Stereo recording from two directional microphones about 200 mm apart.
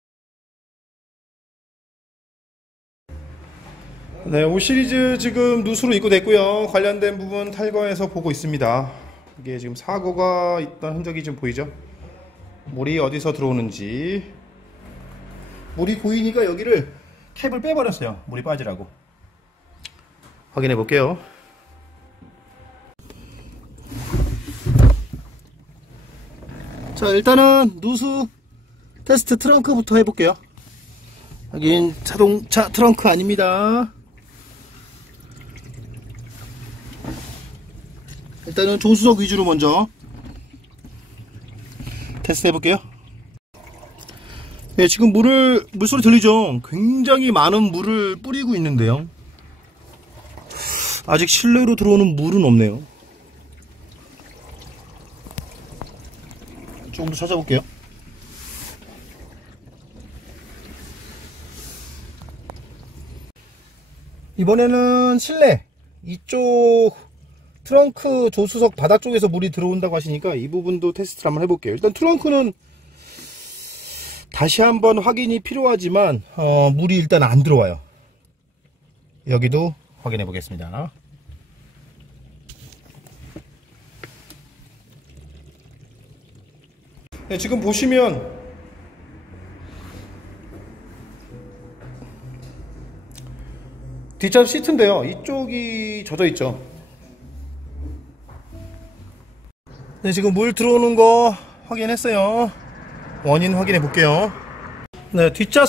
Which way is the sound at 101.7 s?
Centre (ahead or behind).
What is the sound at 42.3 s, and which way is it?
Speech, 40° right (ahead or behind).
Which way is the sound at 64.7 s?
45° right (ahead or behind).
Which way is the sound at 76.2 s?
65° right (ahead or behind).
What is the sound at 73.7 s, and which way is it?
Speech, 50° right (ahead or behind).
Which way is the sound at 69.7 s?
50° right (ahead or behind).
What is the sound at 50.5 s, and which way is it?
Filing, 50° right (ahead or behind).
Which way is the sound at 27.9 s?
70° right (ahead or behind).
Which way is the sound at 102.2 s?
10° left (ahead or behind).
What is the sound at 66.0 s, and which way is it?
Speech, 65° right (ahead or behind).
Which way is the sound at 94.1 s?
10° right (ahead or behind).